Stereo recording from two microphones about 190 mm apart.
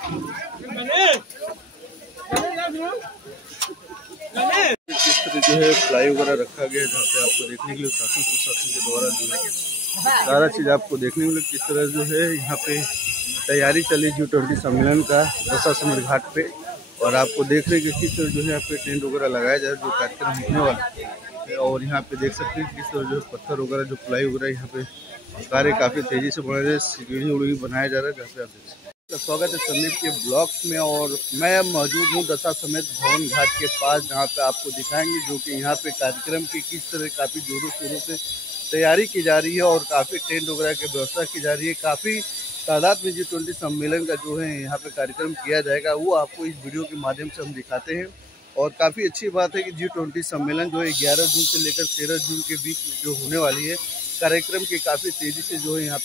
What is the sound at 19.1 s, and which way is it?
Speech, 10° right (ahead or behind).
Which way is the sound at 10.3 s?
10° right (ahead or behind).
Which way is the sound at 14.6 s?
30° right (ahead or behind).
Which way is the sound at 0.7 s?
25° right (ahead or behind).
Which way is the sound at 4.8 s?
50° right (ahead or behind).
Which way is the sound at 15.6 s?
15° right (ahead or behind).